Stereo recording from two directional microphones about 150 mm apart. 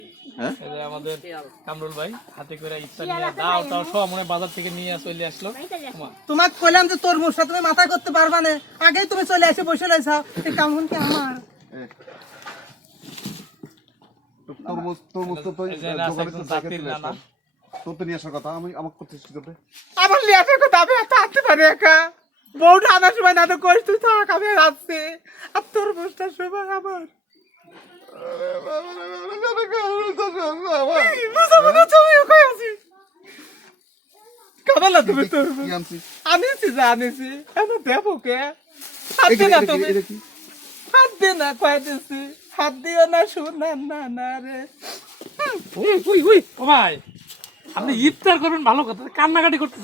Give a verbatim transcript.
হ্যাঁ আমাদের কামরুল ভাই হাতে করে ইফতার নিয়ে দাও তাও সব মনে বাজার থেকে নিয়ে চলে আসলো তোমাকে কইলাম যে তরমুজটা তুমি মাথা করতে পারবা না আগেই তুমি চলে এসে বসে রইছো এই কামন কি আমার তরমুজ তরমুজ তো তো দোকানে তো থাকে না তো তো নিয়ে আসার কথা আমি আমাকে করতেছিস কি করতে আমার নিয়ে আসার কথা আমি এত আসতে পারি একা বউটা আনার সময় না তো কইস তুই থাক আমি আসছি আর তরমুজটা সবাই আমার হাত দিও না শোনা না না রে আপনি ইফতার করবেন ভালো কথা কান্নাকাটি করতে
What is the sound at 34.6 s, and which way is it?
Speech, 10° right (ahead or behind).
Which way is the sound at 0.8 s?
30° right (ahead or behind).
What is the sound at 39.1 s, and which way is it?
Speech, centre (ahead or behind).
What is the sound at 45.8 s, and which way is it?
A woman's voice, 20° right (ahead or behind).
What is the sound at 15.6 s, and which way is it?
A man's voice, 30° right (ahead or behind).